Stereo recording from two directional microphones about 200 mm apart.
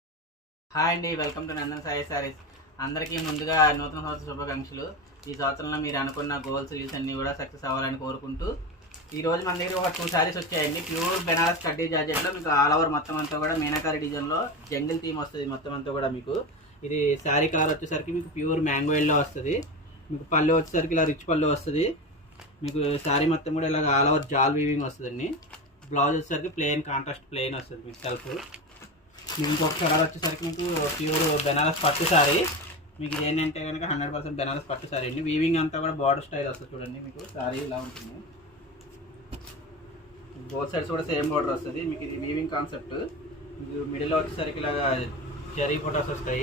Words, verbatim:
Hi అండి, welcome to Nandan Sai saris. అందరికీ ముందుగా నూతన సంవత్సర శుభాకాంక్షలు. ఈ సంవత్సరంలో మీరు అనుకున్న గోల్స్ రీల్స్ అన్నీ కూడా సక్సెస్ అవ్వాలని కోరుకుంటూ ఈరోజు మన దగ్గర ఒక టూ శారీస్ వచ్చాయండి. ప్యూర్ బెనారస్ కడ్డీ జార్జెట్లో మీకు ఆల్ ఓవర్ మొత్తం అంతా కూడా మీనాకారి డిజైన్లో జంగిల్ థీమ్ వస్తుంది. మొత్తం అంతా కూడా మీకు ఇది శారీ కలర్ వచ్చేసరికి మీకు ప్యూర్ మ్యాంగో ఎల్లో వస్తుంది. మీకు పళ్ళు వచ్చేసరికి ఇలా రిచ్ పళ్ళు వస్తుంది. మీకు శారీ మొత్తం కూడా ఇలాగ ఆల్ ఓవర్ జాల్ వీవింగ్ వస్తుందండి. బ్లౌజ్ వచ్చేసరికి ప్లెయిన్ కాంట్రాస్ట్ ప్లెయిన్ వస్తుంది మీకు సెల్ఫ్. మీకు ఇంకొక కలర్ వచ్చేసరికి మీకు ప్యూర్ బెనారస్ పట్టు శారీ. మీకు ఇది ఏంటంటే కనుక హండ్రెడ్ పర్సెంట్ బెనారస్ పట్టు శారీ అండి. వీవింగ్ అంతా కూడా బార్డర్ స్టైల్ వస్తుంది చూడండి. మీకు శారీ ఇలా ఉంటుంది. బోత్ సైడ్స్ కూడా సేమ్ బార్డర్ వస్తుంది. మీకు ఇది వీవింగ్ కాన్సెప్ట్. మీకు మిడిల్లో వచ్చేసరికి ఇలాగా జరీ ఫోటోస్ వస్తాయి.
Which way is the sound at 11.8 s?
15° left (ahead or behind).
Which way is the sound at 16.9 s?
35° left (ahead or behind).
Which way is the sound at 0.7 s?
15° left (ahead or behind).